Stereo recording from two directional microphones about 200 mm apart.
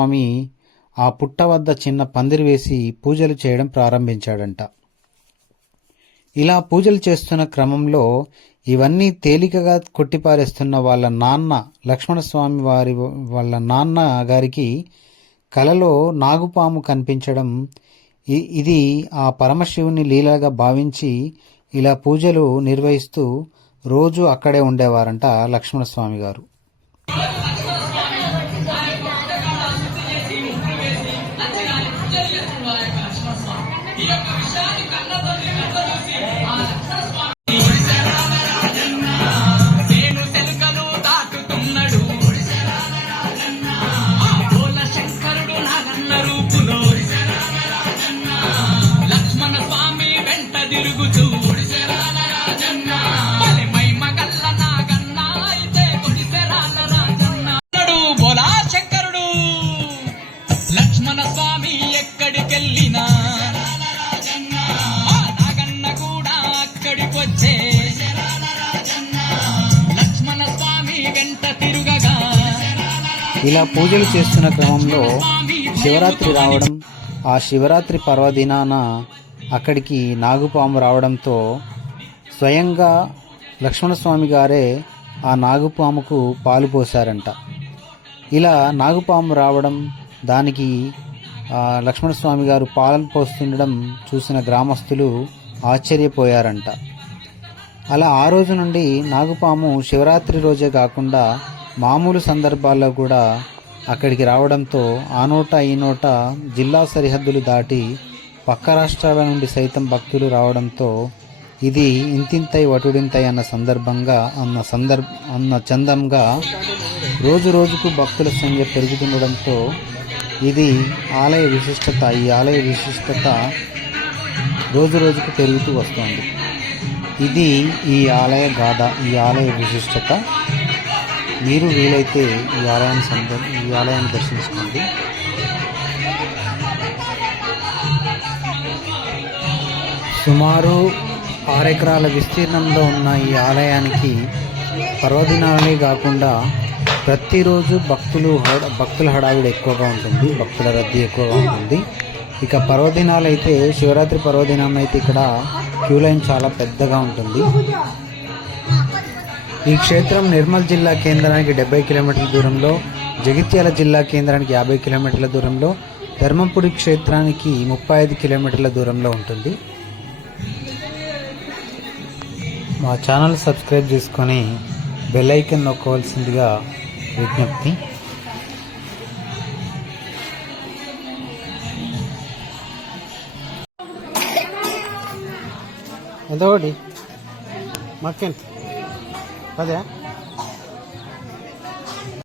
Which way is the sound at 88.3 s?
45° left (ahead or behind).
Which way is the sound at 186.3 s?
25° right (ahead or behind).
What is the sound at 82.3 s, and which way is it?
Speech, 45° left (ahead or behind).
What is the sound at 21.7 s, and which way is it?
Speech, 45° left (ahead or behind).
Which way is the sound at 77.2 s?
45° left (ahead or behind).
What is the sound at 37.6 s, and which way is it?
Music, 10° right (ahead or behind).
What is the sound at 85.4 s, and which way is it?
A man's voice, 45° left (ahead or behind).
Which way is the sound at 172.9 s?
25° left (ahead or behind).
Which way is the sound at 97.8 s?
40° left (ahead or behind).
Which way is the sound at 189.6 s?
15° right (ahead or behind).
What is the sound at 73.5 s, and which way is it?
Speech, 45° left (ahead or behind).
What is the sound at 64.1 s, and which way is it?
Music, 35° right (ahead or behind).